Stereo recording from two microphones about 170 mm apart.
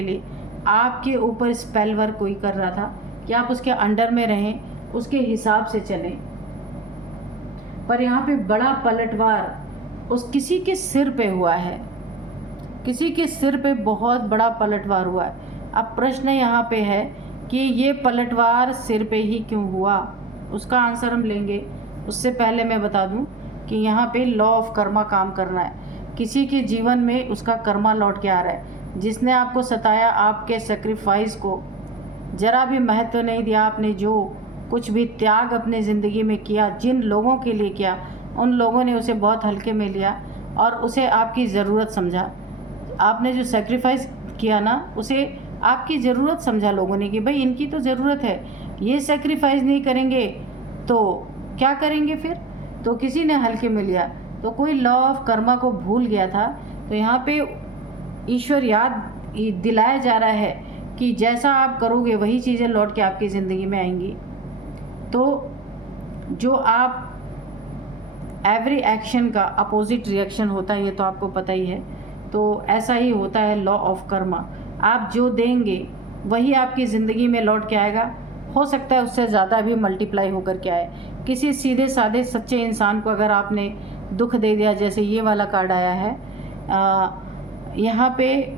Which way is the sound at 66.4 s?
45° right (ahead or behind).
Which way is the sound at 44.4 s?
45° right (ahead or behind).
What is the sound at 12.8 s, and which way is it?
A woman's voice, 25° right (ahead or behind).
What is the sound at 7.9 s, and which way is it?
A woman's voice, 55° right (ahead or behind).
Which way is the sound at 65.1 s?
50° right (ahead or behind).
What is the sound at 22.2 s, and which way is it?
A woman's voice, 40° right (ahead or behind).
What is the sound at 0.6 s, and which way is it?
A woman's voice, 40° right (ahead or behind).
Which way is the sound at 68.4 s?
45° right (ahead or behind).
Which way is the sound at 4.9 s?
50° right (ahead or behind).